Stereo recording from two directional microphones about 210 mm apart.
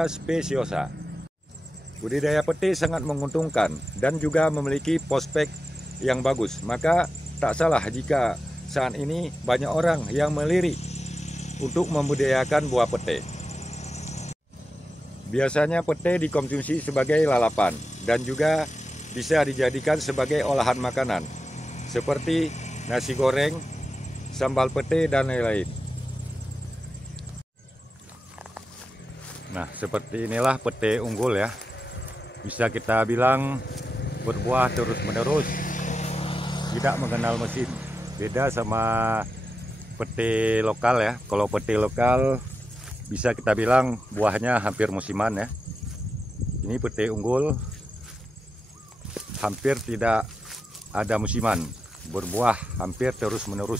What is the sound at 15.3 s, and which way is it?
Speech, 5° left (ahead or behind).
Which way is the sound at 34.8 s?
50° left (ahead or behind).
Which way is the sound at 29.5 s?
5° right (ahead or behind).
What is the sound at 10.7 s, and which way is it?
Vehicle, 30° left (ahead or behind).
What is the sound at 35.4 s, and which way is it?
Vehicle, 40° left (ahead or behind).